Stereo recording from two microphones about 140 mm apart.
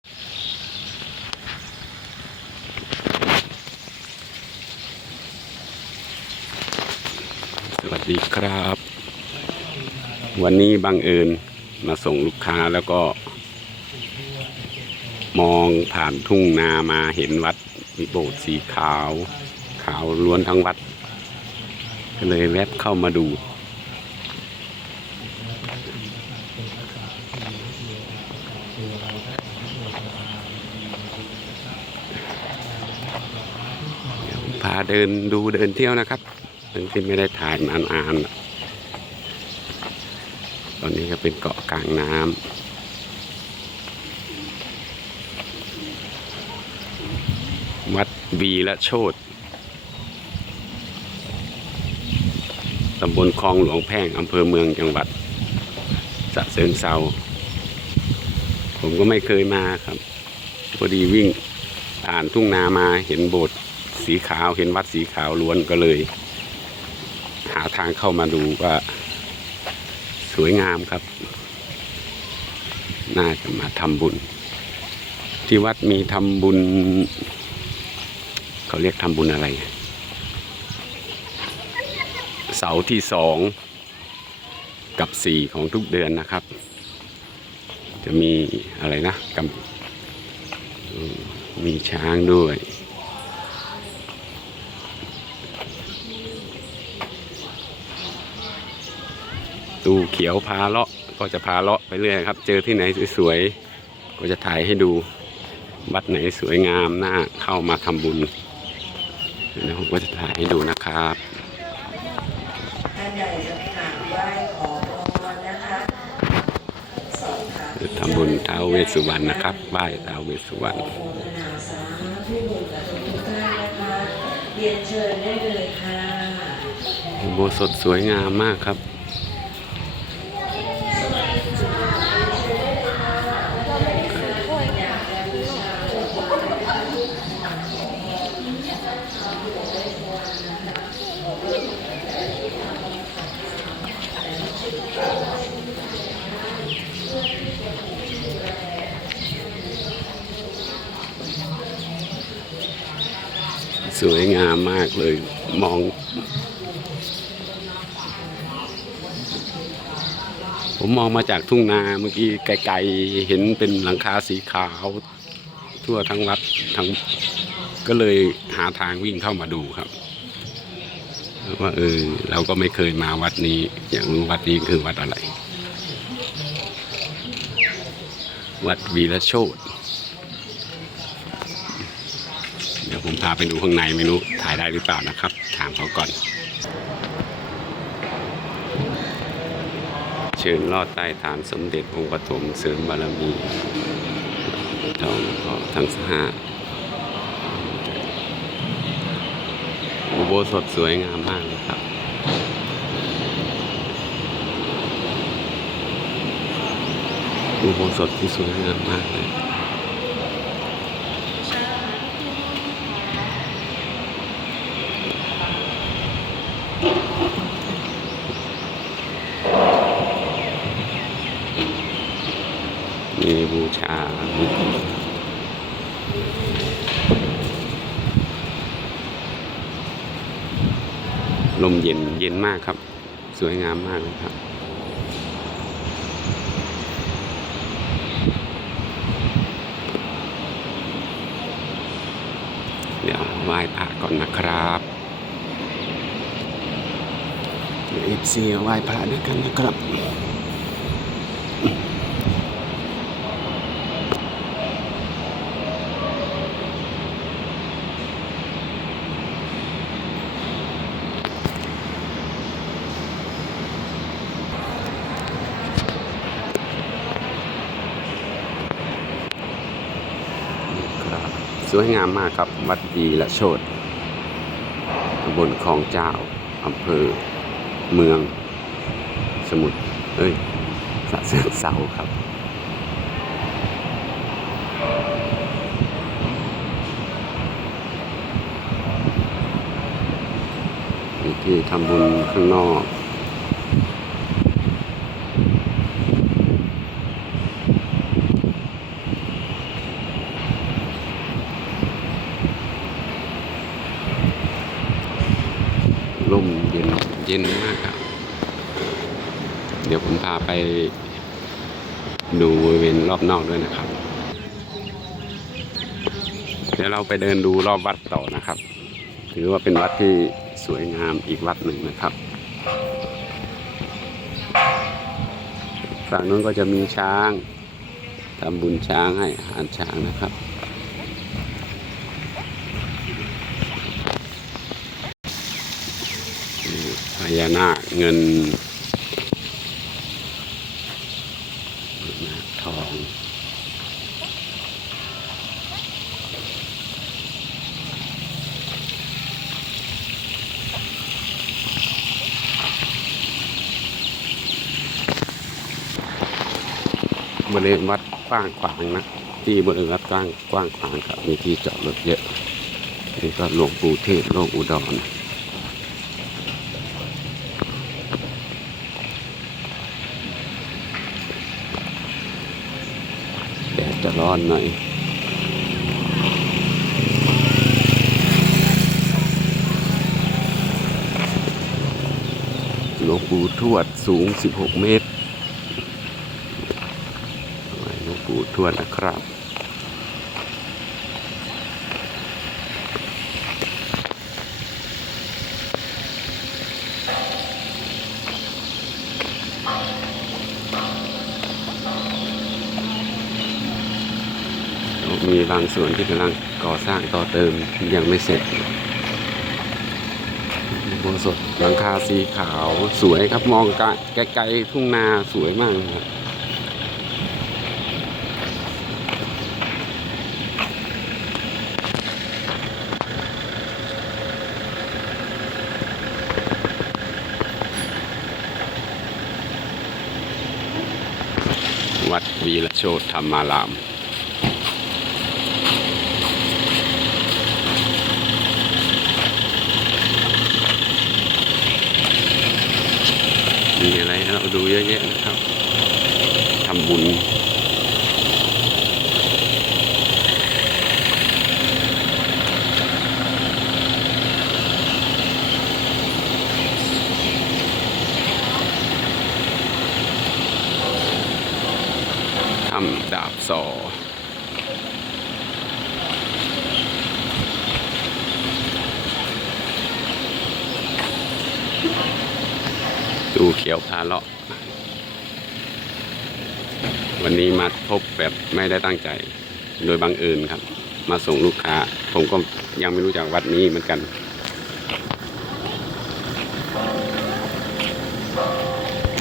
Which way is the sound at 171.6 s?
5° left (ahead or behind).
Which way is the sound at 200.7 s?
10° right (ahead or behind).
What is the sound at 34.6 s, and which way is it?
Speech, 20° right (ahead or behind).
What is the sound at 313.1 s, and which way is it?
Speech, centre (ahead or behind).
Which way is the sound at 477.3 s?
Centre (ahead or behind).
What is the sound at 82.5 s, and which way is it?
Speech, 20° right (ahead or behind).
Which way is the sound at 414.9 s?
10° right (ahead or behind).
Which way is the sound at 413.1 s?
25° right (ahead or behind).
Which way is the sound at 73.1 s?
20° right (ahead or behind).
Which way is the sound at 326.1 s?
10° right (ahead or behind).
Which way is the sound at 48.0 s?
5° right (ahead or behind).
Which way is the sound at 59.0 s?
10° right (ahead or behind).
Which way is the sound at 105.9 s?
15° right (ahead or behind).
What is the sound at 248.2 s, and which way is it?
Speech, 35° right (ahead or behind).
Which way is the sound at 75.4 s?
30° right (ahead or behind).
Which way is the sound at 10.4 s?
35° right (ahead or behind).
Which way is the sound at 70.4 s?
15° right (ahead or behind).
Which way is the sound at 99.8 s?
5° right (ahead or behind).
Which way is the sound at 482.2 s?
20° right (ahead or behind).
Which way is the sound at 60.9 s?
25° right (ahead or behind).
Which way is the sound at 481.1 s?
5° right (ahead or behind).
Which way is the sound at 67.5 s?
20° right (ahead or behind).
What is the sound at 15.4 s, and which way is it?
Speech, 15° right (ahead or behind).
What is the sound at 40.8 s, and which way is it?
Speech, 10° right (ahead or behind).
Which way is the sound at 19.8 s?
25° right (ahead or behind).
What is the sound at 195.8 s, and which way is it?
Speech, 5° right (ahead or behind).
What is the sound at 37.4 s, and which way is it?
Speech, 5° right (ahead or behind).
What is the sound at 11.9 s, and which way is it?
Speech, 5° left (ahead or behind).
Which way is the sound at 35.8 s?
25° right (ahead or behind).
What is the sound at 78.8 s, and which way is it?
Speech, 10° right (ahead or behind).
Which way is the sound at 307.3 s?
5° left (ahead or behind).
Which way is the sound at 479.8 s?
15° right (ahead or behind).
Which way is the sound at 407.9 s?
20° right (ahead or behind).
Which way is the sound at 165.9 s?
10° right (ahead or behind).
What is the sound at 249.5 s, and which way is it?
Speech, 45° right (ahead or behind).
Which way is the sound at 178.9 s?
15° right (ahead or behind).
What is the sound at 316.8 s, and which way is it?
Speech, 5° left (ahead or behind).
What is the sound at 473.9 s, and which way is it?
Speech, 20° left (ahead or behind).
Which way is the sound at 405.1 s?
Centre (ahead or behind).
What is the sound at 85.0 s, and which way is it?
Speech, 25° right (ahead or behind).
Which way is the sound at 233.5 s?
25° right (ahead or behind).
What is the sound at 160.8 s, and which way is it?
Speech, 10° right (ahead or behind).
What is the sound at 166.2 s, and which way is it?
Speech, centre (ahead or behind).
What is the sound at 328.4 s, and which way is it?
Speech, 35° right (ahead or behind).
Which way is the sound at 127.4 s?
10° right (ahead or behind).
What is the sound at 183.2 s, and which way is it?
Speech, 5° left (ahead or behind).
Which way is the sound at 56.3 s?
5° right (ahead or behind).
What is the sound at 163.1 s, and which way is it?
Speech, 10° right (ahead or behind).